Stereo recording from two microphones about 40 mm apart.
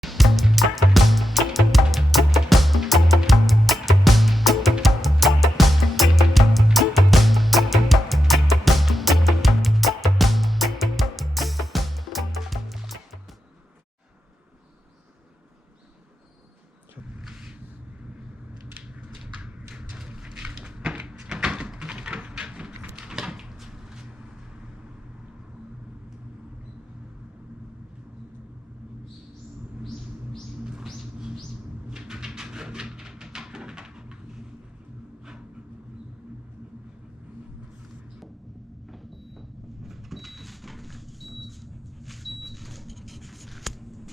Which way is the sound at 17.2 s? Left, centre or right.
Centre.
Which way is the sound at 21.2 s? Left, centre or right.
Centre.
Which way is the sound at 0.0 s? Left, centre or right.
Centre.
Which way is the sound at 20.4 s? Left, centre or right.
Right.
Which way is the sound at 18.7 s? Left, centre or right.
Right.